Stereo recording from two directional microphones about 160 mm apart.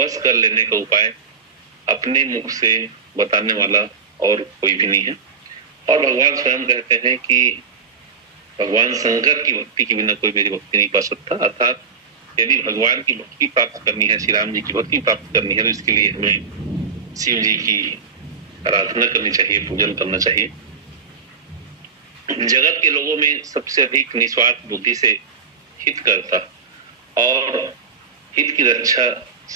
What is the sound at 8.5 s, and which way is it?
A man's voice, 25° right (ahead or behind).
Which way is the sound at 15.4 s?
25° right (ahead or behind).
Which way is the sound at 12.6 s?
20° right (ahead or behind).